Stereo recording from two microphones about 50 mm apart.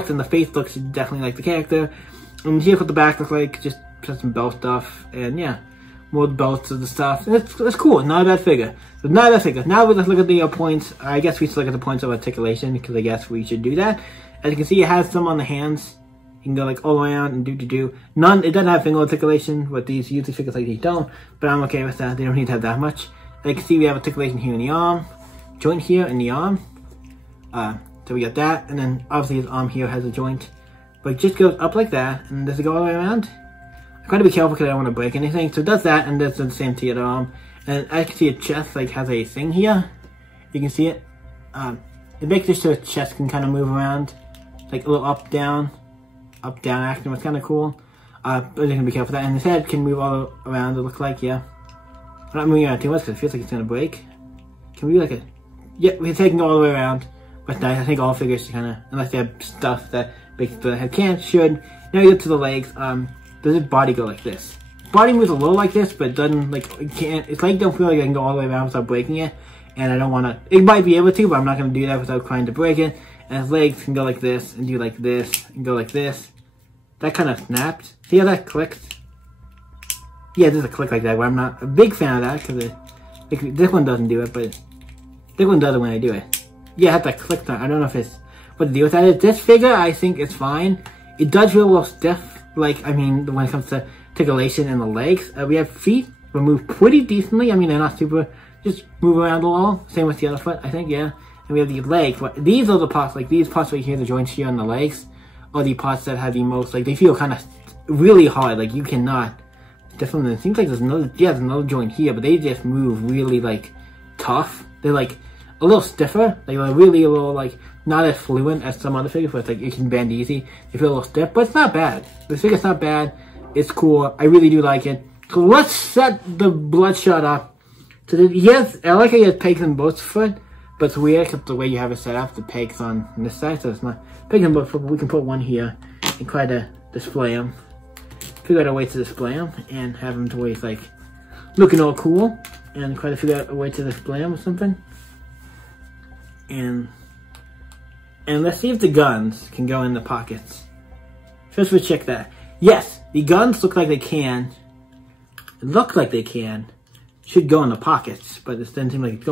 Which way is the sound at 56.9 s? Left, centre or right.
Centre.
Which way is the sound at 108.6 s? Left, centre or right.
Right.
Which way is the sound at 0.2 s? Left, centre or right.
Right.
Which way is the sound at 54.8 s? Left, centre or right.
Right.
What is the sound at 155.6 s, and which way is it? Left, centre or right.
Speech, right.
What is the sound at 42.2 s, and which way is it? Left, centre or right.
Speech, right.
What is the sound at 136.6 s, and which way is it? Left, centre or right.
Speech, right.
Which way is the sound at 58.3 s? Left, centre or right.
Right.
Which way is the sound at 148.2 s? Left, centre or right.
Right.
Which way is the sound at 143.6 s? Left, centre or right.
Right.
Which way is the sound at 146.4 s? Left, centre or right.
Right.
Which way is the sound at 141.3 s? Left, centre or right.
Centre.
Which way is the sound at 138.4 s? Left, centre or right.
Right.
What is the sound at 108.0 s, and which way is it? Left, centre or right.
Speech, right.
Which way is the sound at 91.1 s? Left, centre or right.
Right.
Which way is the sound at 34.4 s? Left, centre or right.
Right.